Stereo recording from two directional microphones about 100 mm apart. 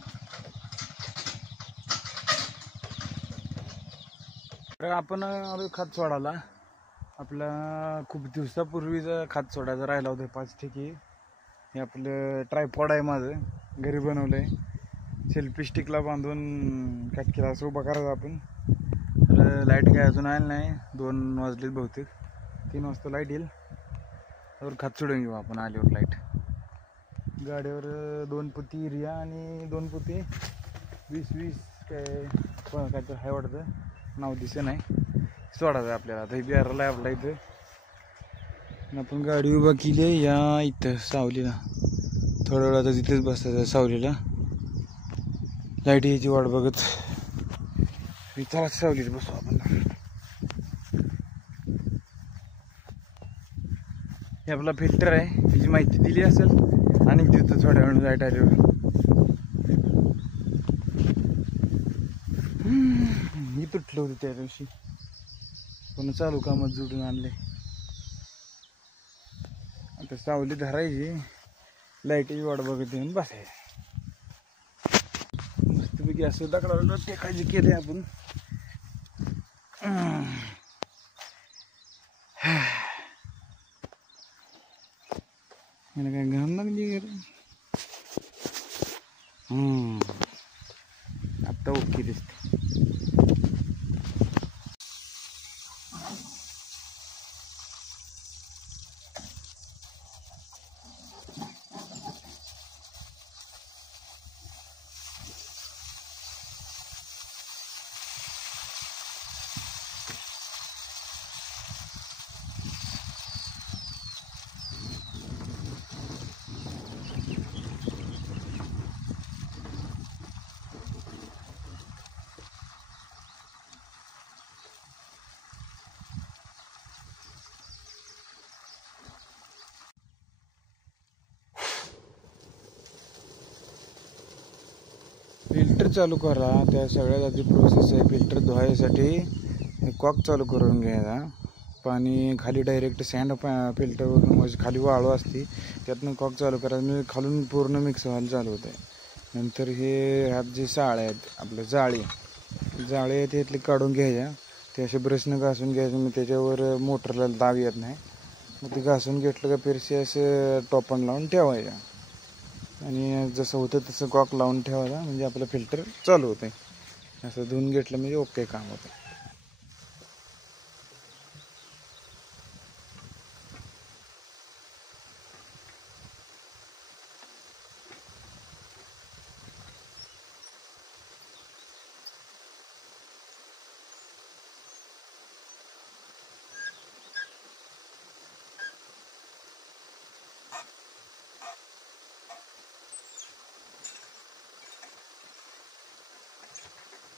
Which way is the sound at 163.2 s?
10° right (ahead or behind).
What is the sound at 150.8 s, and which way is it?
Speech, centre (ahead or behind).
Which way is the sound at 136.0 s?
20° left (ahead or behind).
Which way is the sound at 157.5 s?
10° left (ahead or behind).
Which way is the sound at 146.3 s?
Centre (ahead or behind).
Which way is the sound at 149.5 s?
5° right (ahead or behind).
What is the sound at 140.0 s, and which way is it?
Speech, 5° right (ahead or behind).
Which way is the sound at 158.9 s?
10° right (ahead or behind).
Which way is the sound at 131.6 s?
10° left (ahead or behind).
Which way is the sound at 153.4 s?
10° right (ahead or behind).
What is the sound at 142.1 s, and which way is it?
Speech, 10° right (ahead or behind).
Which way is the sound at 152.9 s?
10° right (ahead or behind).